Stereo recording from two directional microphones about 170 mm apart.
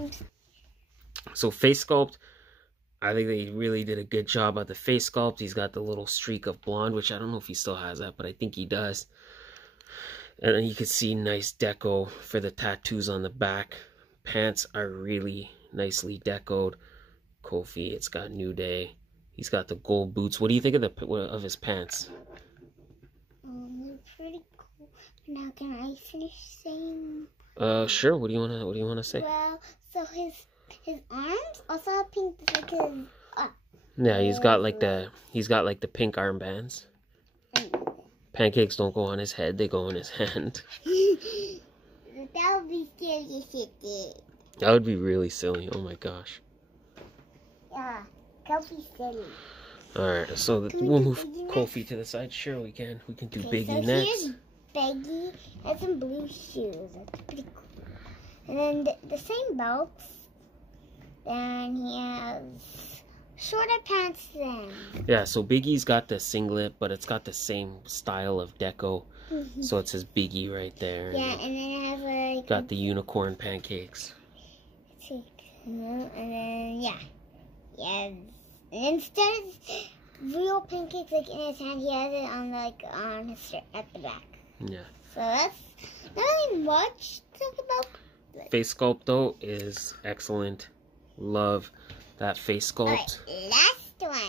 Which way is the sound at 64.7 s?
15° right (ahead or behind).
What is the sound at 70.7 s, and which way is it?
Child singing, 30° right (ahead or behind).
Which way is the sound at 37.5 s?
5° left (ahead or behind).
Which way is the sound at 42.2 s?
45° left (ahead or behind).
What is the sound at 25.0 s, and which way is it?
A child's voice, 45° left (ahead or behind).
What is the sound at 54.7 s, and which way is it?
A child's voice, 40° left (ahead or behind).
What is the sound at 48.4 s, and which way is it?
A child's voice, 20° left (ahead or behind).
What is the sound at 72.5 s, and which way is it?
Speech, 30° right (ahead or behind).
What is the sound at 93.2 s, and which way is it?
A child's voice, 55° left (ahead or behind).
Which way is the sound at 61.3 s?
40° left (ahead or behind).